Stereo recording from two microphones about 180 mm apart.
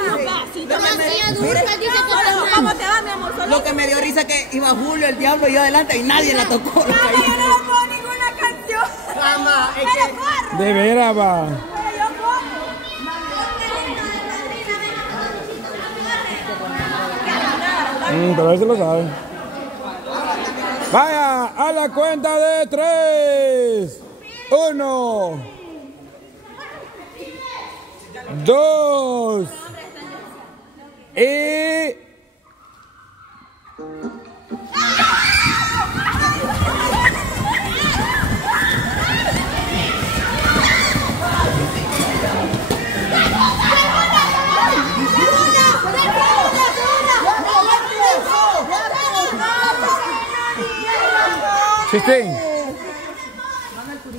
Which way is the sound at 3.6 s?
65° left (ahead or behind).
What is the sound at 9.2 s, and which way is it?
Speech, 50° left (ahead or behind).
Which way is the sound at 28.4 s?
35° right (ahead or behind).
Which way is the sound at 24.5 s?
25° right (ahead or behind).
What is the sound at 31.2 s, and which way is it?
Speech, 15° right (ahead or behind).